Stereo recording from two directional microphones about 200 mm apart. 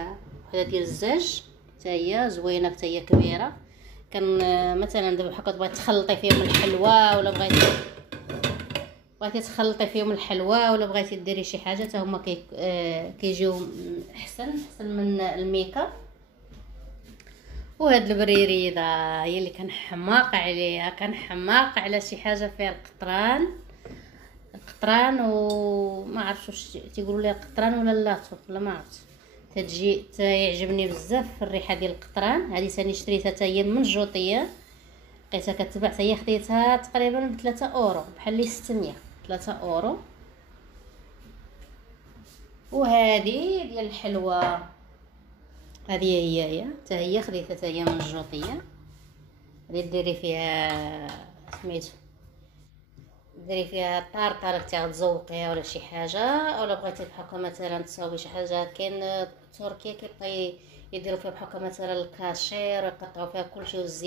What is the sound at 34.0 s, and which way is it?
A woman's voice, 50° right (ahead or behind).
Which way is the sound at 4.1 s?
15° right (ahead or behind).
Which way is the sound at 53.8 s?
45° right (ahead or behind).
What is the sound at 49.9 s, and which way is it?
Speech, 10° right (ahead or behind).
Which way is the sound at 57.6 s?
10° right (ahead or behind).